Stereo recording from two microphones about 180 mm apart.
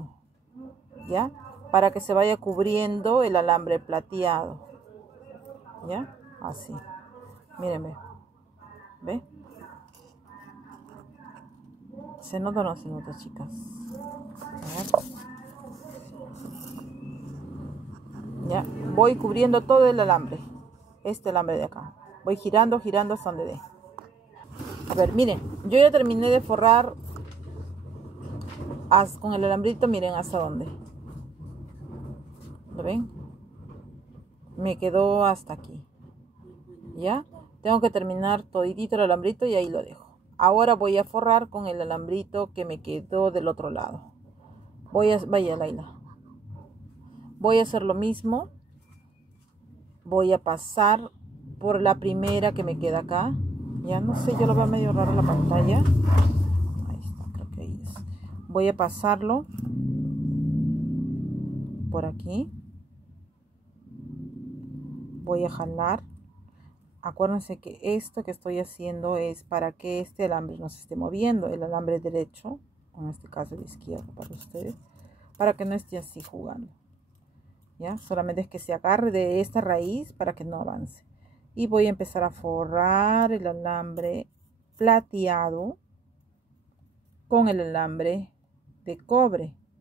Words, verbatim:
¿ya? Para que se vaya cubriendo el alambre plateado, ¿ya? Así, mírenme, ¿ve? ¿Se nota o no se nota, chicas? Ya, voy cubriendo todo el alambre, este alambre de acá, voy girando, girando hasta donde dé. A ver, miren, yo ya terminé de forrar con el alambrito, miren hasta dónde. ¿Lo ven? Me quedó hasta aquí. ¿Ya? Tengo que terminar toditito el alambrito y ahí lo dejo. Ahora voy a forrar con el alambrito que me quedó del otro lado. Voy a... Vaya, Laila. Voy a hacer lo mismo. Voy a pasar por la primera que me queda acá. Ya no sé, yo lo veo medio raro en la pantalla. Ahí está, creo que ahí es. Voy a pasarlo por aquí. Voy a jalar. Acuérdense que esto que estoy haciendo es para que este alambre no se esté moviendo. El alambre derecho, en este caso el izquierdo para ustedes, para que no esté así jugando. ¿Ya? Solamente es que se agarre de esta raíz para que no avance. Y voy a empezar a forrar el alambre plateado con el alambre de cobre.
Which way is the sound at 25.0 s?
25° right (ahead or behind).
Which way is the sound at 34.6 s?
30° right (ahead or behind).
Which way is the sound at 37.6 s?
30° right (ahead or behind).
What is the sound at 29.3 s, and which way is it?
Speech, 30° right (ahead or behind).